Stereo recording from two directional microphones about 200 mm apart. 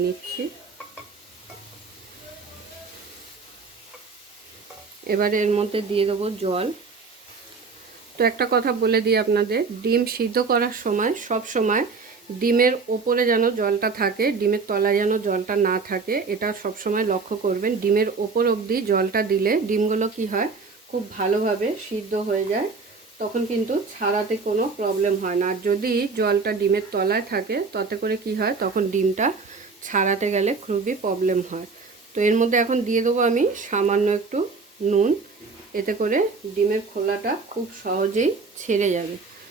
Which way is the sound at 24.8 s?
40° right (ahead or behind).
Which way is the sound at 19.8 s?
40° right (ahead or behind).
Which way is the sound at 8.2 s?
50° right (ahead or behind).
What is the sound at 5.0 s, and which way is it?
Speech, 45° right (ahead or behind).